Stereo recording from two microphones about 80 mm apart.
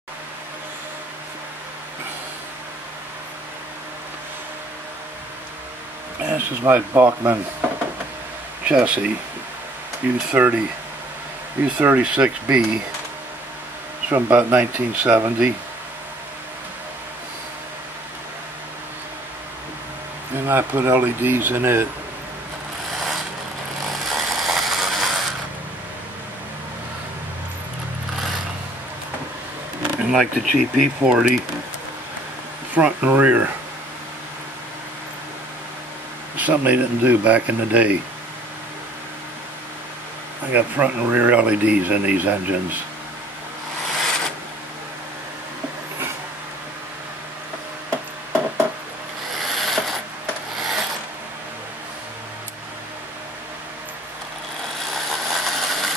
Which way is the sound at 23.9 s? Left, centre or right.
Centre.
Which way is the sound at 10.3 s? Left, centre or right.
Centre.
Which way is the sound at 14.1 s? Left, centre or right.
Right.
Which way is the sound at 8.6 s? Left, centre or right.
Centre.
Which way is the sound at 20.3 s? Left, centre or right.
Right.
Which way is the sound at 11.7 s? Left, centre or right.
Centre.